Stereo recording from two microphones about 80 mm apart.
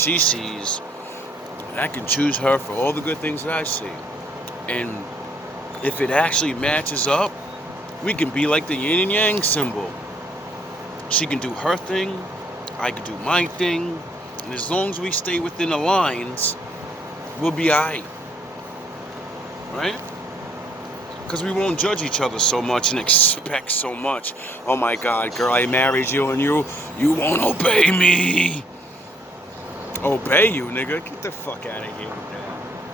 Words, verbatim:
she sees, and I can choose her for all the good things that I see. And if it actually matches up, we can be like the yin and yang symbol. She can do her thing, I can do my thing, and as long as we stay within the lines, we'll be alright. Right? Because we won't judge each other so much and expect so much. Oh my God, girl, I married you and you you won't obey me. Obey you, nigga? Get the fuck out of here with that.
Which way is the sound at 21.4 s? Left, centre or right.
Centre.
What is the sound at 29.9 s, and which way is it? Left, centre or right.
Speech, left.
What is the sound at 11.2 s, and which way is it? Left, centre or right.
Speech, centre.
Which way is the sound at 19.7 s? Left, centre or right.
Centre.